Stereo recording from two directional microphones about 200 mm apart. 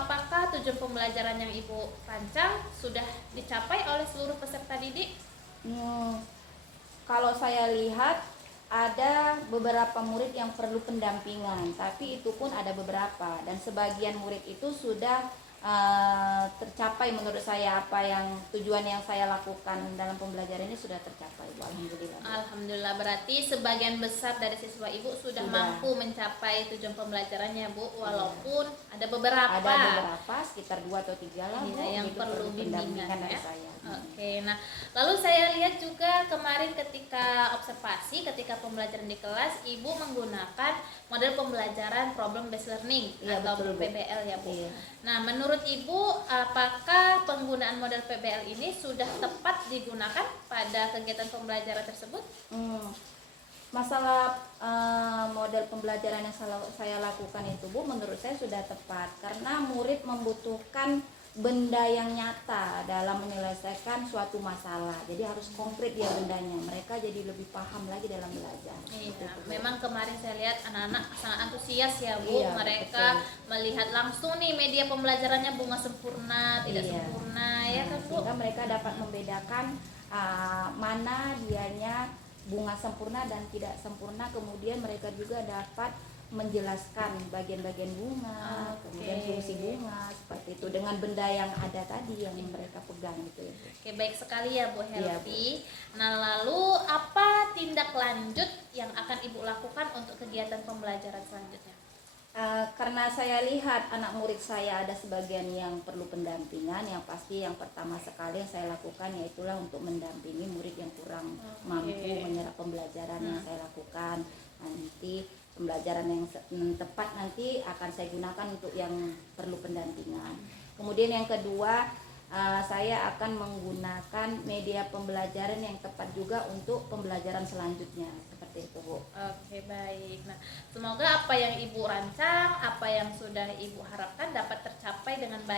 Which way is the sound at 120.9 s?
15° left (ahead or behind).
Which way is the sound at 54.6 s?
20° left (ahead or behind).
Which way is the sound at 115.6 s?
20° left (ahead or behind).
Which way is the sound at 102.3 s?
15° left (ahead or behind).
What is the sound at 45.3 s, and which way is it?
A woman's voice, 15° right (ahead or behind).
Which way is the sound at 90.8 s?
15° left (ahead or behind).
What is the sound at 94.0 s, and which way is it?
A woman's voice, 15° right (ahead or behind).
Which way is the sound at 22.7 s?
15° right (ahead or behind).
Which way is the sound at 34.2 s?
15° right (ahead or behind).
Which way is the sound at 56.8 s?
20° left (ahead or behind).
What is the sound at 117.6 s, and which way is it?
A woman's voice, 20° left (ahead or behind).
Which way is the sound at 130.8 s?
15° right (ahead or behind).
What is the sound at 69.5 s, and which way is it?
A woman's voice, 15° right (ahead or behind).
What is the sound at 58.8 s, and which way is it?
A woman's voice, 20° left (ahead or behind).